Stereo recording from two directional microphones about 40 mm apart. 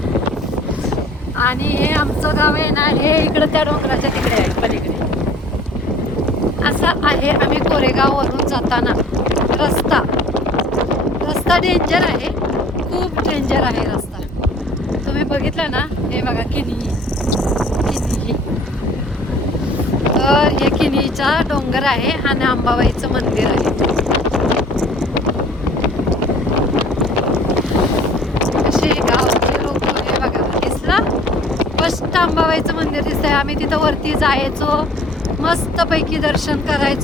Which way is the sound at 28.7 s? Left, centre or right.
Centre.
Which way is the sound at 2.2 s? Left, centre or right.
Left.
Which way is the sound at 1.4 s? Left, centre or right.
Left.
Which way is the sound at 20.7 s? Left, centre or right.
Centre.